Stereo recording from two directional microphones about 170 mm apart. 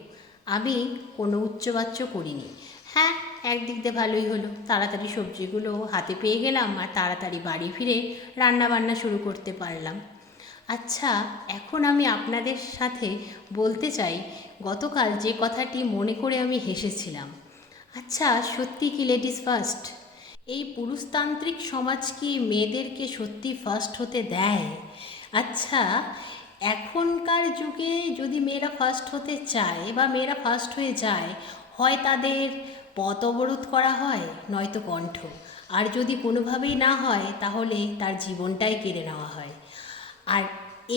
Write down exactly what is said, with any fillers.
আমি কোনো উচ্চবাচ্য করিনি। হ্যাঁ, একদিক দিয়ে ভালোই হলো, তাড়াতাড়ি সবজিগুলো হাতে পেয়ে গেলাম আর তাড়াতাড়ি বাড়ি ফিরে রান্নাবান্না শুরু করতে পারলাম। আচ্ছা, এখন আমি আপনাদের সাথে বলতে চাই গতকাল যে কথাটি মনে করে আমি হেসেছিলাম। আচ্ছা, সত্যি কি লেডিস ফার্স্ট? এই পুরুষতান্ত্রিক সমাজ কি মেয়েদেরকে সত্যি ফার্স্ট হতে দেয়? আচ্ছা, এখনকার যুগে যদি মেয়েরা ফার্স্ট হতে চায় বা মেয়েরা ফার্স্ট হয়ে যায়, হয় তাদের পথ অবরোধ করা হয়, নয়তো কণ্ঠ, আর যদি কোনোভাবেই না হয় তাহলে তার জীবনটাই কেড়ে নেওয়া হয়। আর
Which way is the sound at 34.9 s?
30° left (ahead or behind).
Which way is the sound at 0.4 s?
25° left (ahead or behind).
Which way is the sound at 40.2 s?
30° left (ahead or behind).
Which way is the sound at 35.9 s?
30° left (ahead or behind).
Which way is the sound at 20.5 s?
25° left (ahead or behind).